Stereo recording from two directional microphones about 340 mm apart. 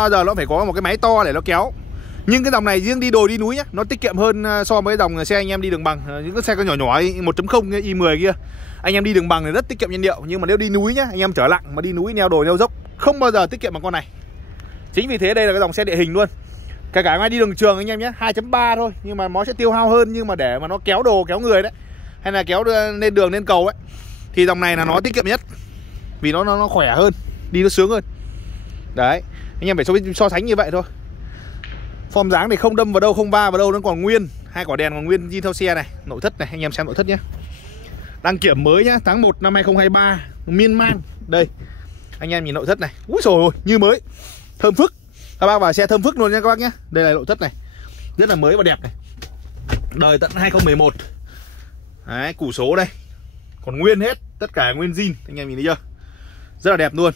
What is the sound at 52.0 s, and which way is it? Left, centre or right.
Speech, centre.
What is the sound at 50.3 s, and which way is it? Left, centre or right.
Speech, left.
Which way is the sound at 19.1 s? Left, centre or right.
Centre.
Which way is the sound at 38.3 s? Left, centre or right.
Left.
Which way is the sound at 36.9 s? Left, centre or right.
Centre.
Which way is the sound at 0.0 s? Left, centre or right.
Centre.